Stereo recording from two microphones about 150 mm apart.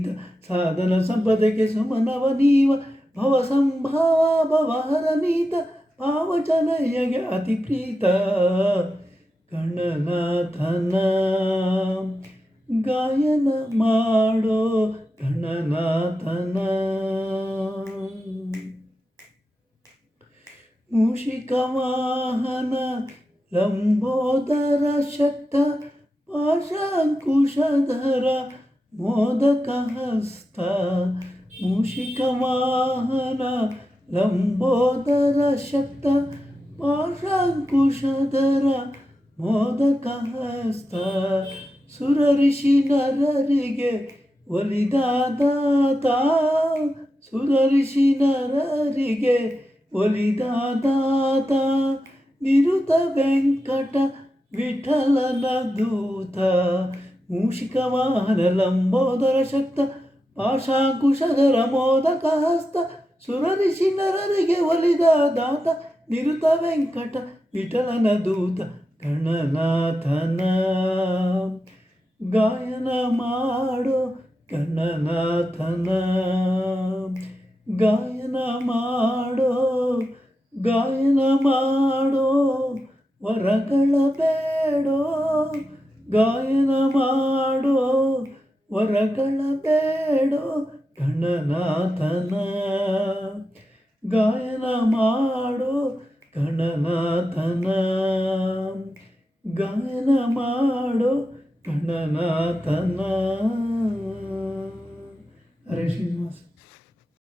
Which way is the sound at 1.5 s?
20° right (ahead or behind).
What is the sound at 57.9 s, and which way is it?
Speech, 40° left (ahead or behind).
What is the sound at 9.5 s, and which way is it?
Speech, 35° left (ahead or behind).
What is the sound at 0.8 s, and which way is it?
Speech, 40° left (ahead or behind).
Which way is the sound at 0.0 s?
40° left (ahead or behind).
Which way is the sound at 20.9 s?
15° right (ahead or behind).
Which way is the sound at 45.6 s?
40° left (ahead or behind).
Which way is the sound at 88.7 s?
10° right (ahead or behind).